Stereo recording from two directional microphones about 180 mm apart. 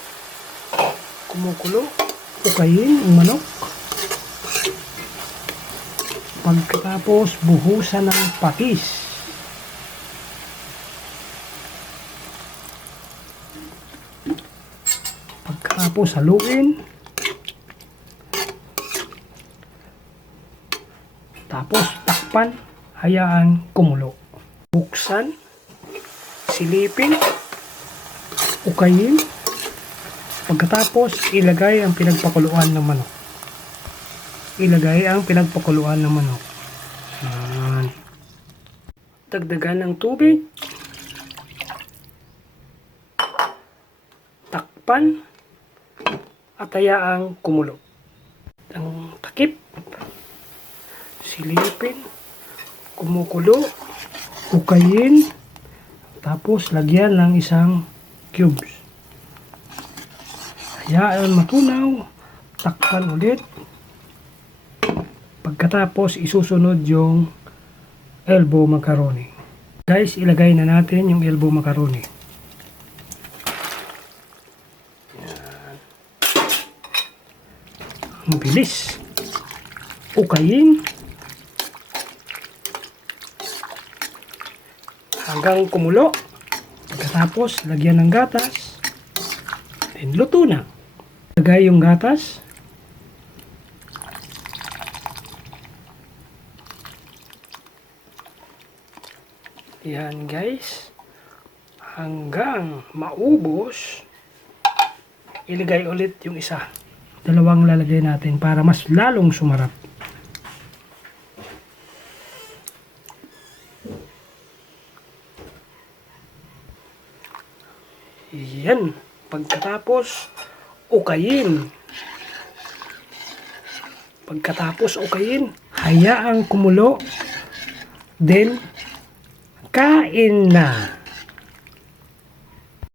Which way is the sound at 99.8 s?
5° left (ahead or behind).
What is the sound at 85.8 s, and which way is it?
Speech, centre (ahead or behind).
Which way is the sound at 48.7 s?
5° left (ahead or behind).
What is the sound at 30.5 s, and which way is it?
Speech, 5° left (ahead or behind).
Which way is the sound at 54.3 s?
20° right (ahead or behind).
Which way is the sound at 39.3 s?
10° left (ahead or behind).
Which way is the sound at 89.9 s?
5° left (ahead or behind).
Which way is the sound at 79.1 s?
25° right (ahead or behind).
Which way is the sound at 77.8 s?
20° right (ahead or behind).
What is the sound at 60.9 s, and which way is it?
Speech, 5° left (ahead or behind).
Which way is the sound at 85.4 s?
10° right (ahead or behind).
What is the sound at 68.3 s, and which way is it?
Speech, 5° left (ahead or behind).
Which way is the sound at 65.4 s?
10° left (ahead or behind).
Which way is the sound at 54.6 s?
5° left (ahead or behind).